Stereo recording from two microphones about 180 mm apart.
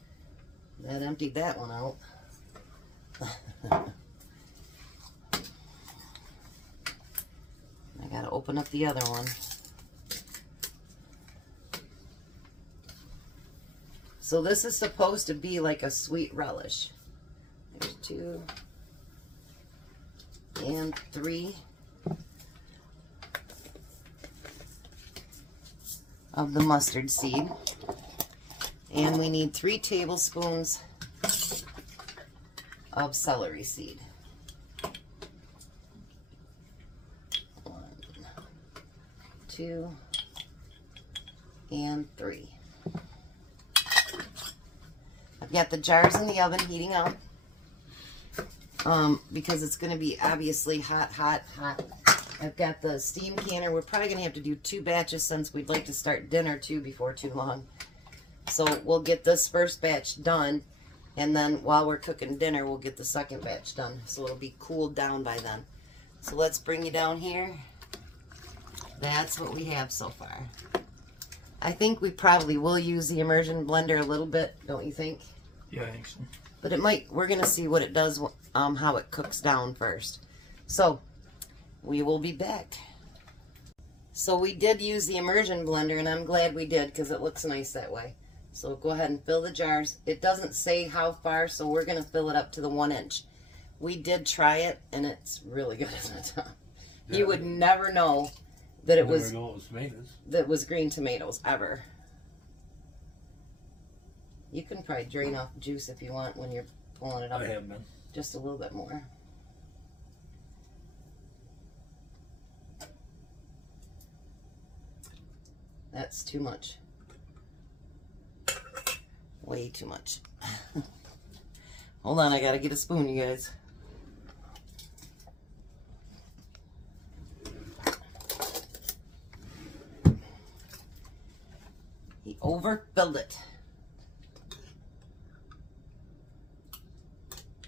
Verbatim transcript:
That emptied that one out. I gotta open up the other one. So this is supposed to be like a sweet relish. There's two and three of the mustard seed. And we need three tablespoons of celery seed. One, two, and three. I've got the jars in the oven heating up um, because it's going to be obviously hot, hot, hot. I've got the steam canner. We're probably going to have to do two batches since we'd like to start dinner too before too long. So we'll get this first batch done, and then while we're cooking dinner, we'll get the second batch done. So it'll be cooled down by then. So let's bring you down here. That's what we have so far. I think we probably will use the immersion blender a little bit, don't you think? Yeah, I think so. But it might, we're going to see what it does, um, how it cooks down first. So, we will be back. So we did use the immersion blender, and I'm glad we did because it looks nice that way. So go ahead and fill the jars. It doesn't say how far, so we're going to fill it up to the one inch. We did try it, and it's really good, isn't it, Tom? Yeah. You would never know that it was, know it was tomatoes. That was green tomatoes, ever. You can probably drain off juice if you want when you're pulling it up. I have been. Just a little bit more. That's too much. Way too much. Hold on, I gotta get a spoon, you guys. He overfilled it.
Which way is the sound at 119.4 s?
35° left (ahead or behind).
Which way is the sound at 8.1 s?
25° left (ahead or behind).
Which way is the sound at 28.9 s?
35° left (ahead or behind).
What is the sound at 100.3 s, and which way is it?
Speech, 30° left (ahead or behind).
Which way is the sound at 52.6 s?
25° left (ahead or behind).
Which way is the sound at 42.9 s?
25° right (ahead or behind).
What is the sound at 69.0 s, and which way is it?
Speech, 30° left (ahead or behind).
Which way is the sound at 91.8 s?
30° left (ahead or behind).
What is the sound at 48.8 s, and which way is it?
Speech, 30° left (ahead or behind).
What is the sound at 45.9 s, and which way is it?
Speech, 25° left (ahead or behind).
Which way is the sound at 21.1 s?
25° left (ahead or behind).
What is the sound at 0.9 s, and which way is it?
Speech, 30° left (ahead or behind).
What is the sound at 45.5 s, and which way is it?
A woman's voice, 25° left (ahead or behind).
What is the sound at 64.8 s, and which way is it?
Speech, 40° left (ahead or behind).